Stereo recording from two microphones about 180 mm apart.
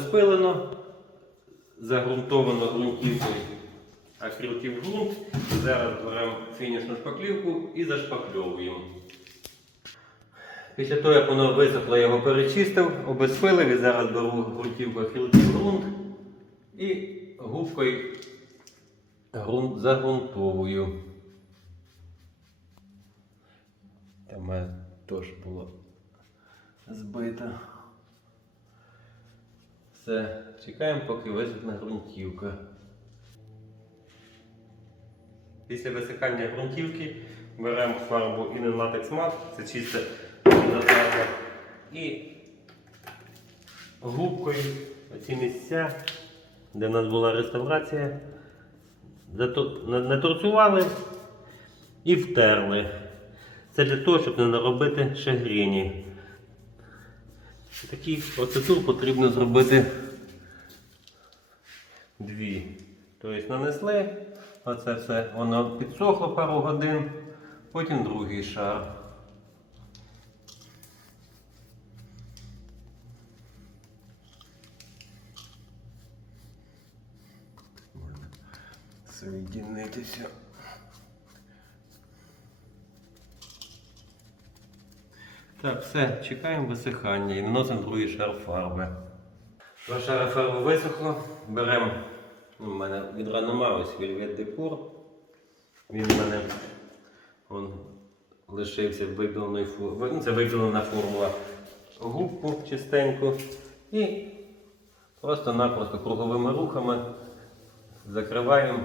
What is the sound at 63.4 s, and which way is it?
Speech, 20° right (ahead or behind).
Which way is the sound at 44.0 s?
10° right (ahead or behind).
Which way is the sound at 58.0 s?
35° right (ahead or behind).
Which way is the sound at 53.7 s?
15° right (ahead or behind).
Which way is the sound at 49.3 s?
5° right (ahead or behind).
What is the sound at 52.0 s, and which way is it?
Speech, 30° right (ahead or behind).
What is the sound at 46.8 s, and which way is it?
Speech, 10° right (ahead or behind).